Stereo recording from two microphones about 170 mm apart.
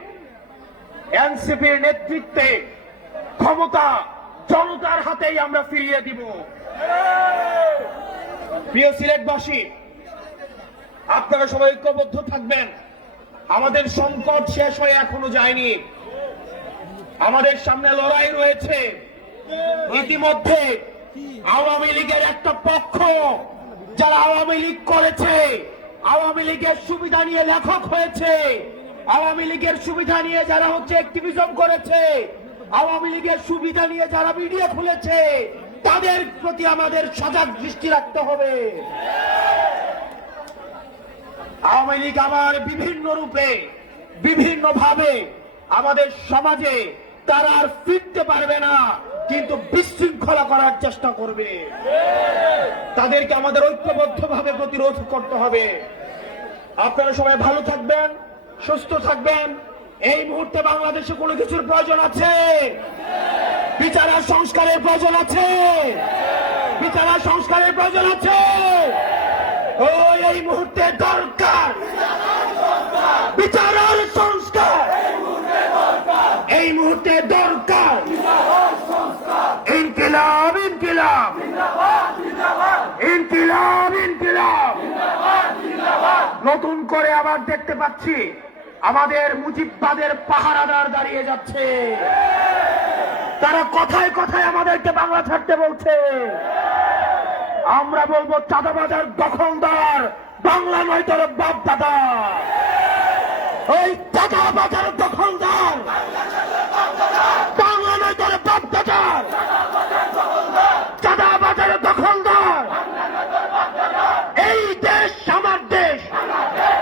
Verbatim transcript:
এনসিপির নেতৃত্বে ক্ষমতা জনতার হাতেই আমরা ফিরিয়ে দিব। প্রিয় সিলেটবাসী, আপনারা সবাই ঐক্যবদ্ধ থাকবেন। আমাদের সংকট শেষ হয়ে এখনো যায়নি, আমাদের সামনে লড়াই রয়েছে। ইতিমধ্যে আওয়ামী লীগের একটা পক্ষ যারা আওয়ামী লীগ করেছে, আওয়ামী লীগের সুবিধা নিয়ে লেখক হয়েছে, আওয়ামী লীগের সুবিধা নিয়ে যারা হচ্ছে অ্যাক্টিভিজম করেছে, আওয়ামী লীগের সুবিধা নিয়ে যারা মিডিয়া খুলেছে, তাদের প্রতি আমাদের সজাগ দৃষ্টি রাখতে হবে। আওয়ামী লীগ আবার বিভিন্ন রূপে বিভিন্ন ভাবে আমাদের সমাজে তারা আর ফিরতে পারবে না, কিন্তু বিশৃঙ্খলা করার চেষ্টা করবে। তাদেরকে আমাদের ঐক্যবদ্ধভাবে প্রতিরোধ করতে হবে। আপনারা সবাই ভালো থাকবেন, সুস্থ থাকবেন। এই মুহূর্তে বাংলাদেশে কোনো কিছুর প্রয়োজন আছে, বিচার আর সংস্কারের প্রয়োজন আছে, বিচার আর সংস্কারের প্রয়োজন আছে। ও এই মুহূর্তে দরকার বিচার আর সংস্কার, এই মুহূর্তে দরকার ইনকিলাব, ইনকিলাব, ইনকিলাব, ইনকিলাব। নতুন করে আবার দেখতে পাচ্ছি আমাদের মুজিববাদের পাহারাদার দাঁড়িয়ে যাচ্ছে। তারা কথায় কথায় আমাদেরকে বাংলা ছাড়তে বলছে। আমরা বলবো চাঁদাবাজার দখলদার বাংলা নয় তোর বাপ দাদা। ওই চাঁদাবাজার দখলদার বাংলা নয় তোর বাপ দাদা। চাঁদাবাজার দখলদার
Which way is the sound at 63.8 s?
40° right (ahead or behind).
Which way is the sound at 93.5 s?
10° right (ahead or behind).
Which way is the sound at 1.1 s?
20° right (ahead or behind).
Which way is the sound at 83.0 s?
10° left (ahead or behind).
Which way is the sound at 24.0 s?
35° right (ahead or behind).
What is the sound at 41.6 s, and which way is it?
A man's voice, 35° right (ahead or behind).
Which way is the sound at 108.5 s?
25° right (ahead or behind).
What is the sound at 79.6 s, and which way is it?
Male singing, 15° right (ahead or behind).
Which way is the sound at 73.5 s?
35° right (ahead or behind).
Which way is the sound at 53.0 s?
35° right (ahead or behind).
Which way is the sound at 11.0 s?
35° right (ahead or behind).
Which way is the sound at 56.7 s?
35° right (ahead or behind).